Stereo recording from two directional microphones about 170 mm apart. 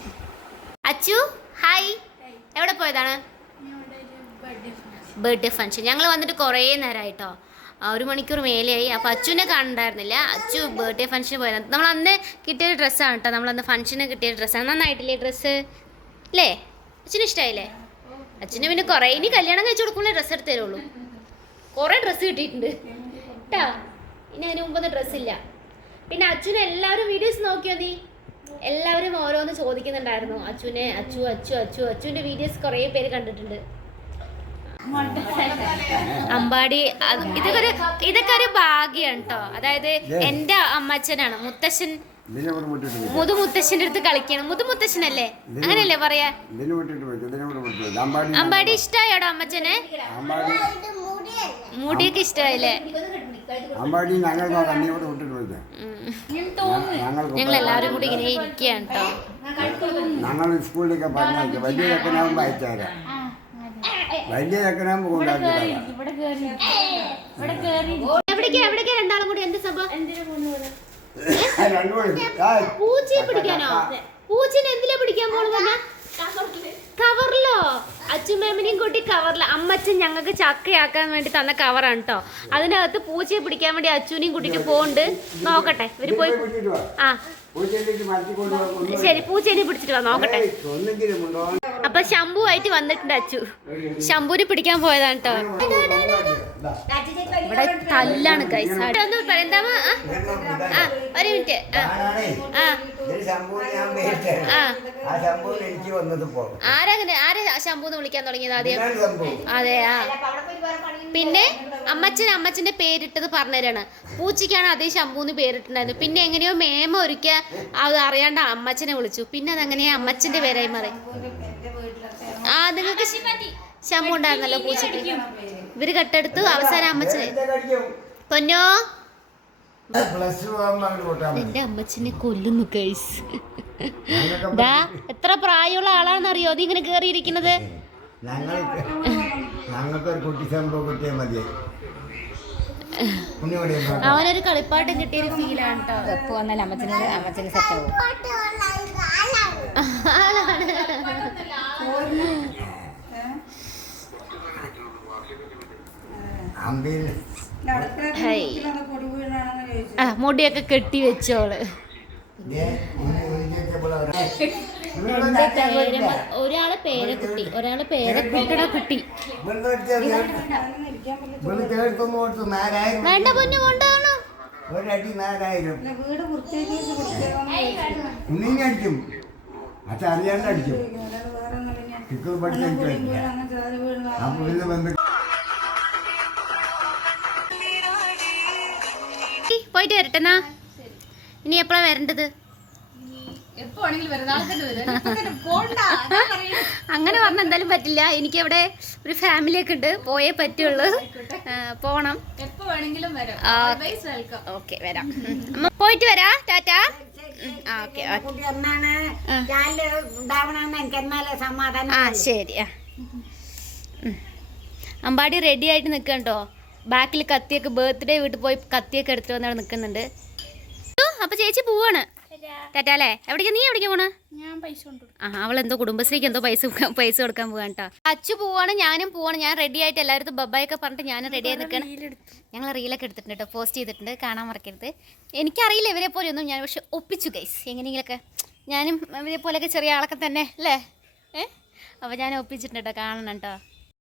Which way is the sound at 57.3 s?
5° left (ahead or behind).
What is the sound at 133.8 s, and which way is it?
A woman's voice, 45° right (ahead or behind).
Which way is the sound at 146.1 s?
25° left (ahead or behind).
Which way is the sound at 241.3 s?
Centre (ahead or behind).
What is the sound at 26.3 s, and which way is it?
A woman's voice, 15° right (ahead or behind).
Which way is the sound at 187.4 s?
40° left (ahead or behind).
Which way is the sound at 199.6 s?
15° right (ahead or behind).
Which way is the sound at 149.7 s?
40° right (ahead or behind).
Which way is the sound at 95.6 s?
35° right (ahead or behind).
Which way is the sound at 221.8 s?
10° right (ahead or behind).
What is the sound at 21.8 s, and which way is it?
A woman's voice, 5° right (ahead or behind).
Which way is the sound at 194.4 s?
20° right (ahead or behind).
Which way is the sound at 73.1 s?
10° right (ahead or behind).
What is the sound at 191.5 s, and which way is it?
A woman's voice, 10° right (ahead or behind).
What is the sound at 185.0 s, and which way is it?
Music, 25° left (ahead or behind).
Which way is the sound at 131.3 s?
45° right (ahead or behind).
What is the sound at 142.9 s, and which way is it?
A woman's voice, 30° right (ahead or behind).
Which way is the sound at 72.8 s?
35° right (ahead or behind).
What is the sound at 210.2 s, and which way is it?
A woman's voice, centre (ahead or behind).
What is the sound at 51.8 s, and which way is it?
A woman's voice, centre (ahead or behind).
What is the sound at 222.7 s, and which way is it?
Speech, 10° right (ahead or behind).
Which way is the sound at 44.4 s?
10° right (ahead or behind).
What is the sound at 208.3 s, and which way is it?
A woman's voice, 30° right (ahead or behind).